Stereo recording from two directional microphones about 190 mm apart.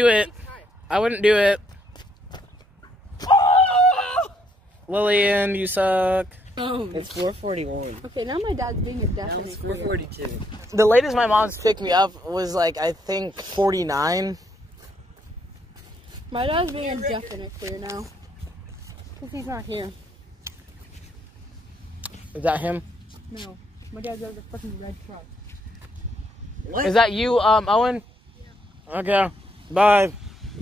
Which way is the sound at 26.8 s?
Centre (ahead or behind).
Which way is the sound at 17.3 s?
20° right (ahead or behind).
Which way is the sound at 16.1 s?
30° right (ahead or behind).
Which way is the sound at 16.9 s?
35° right (ahead or behind).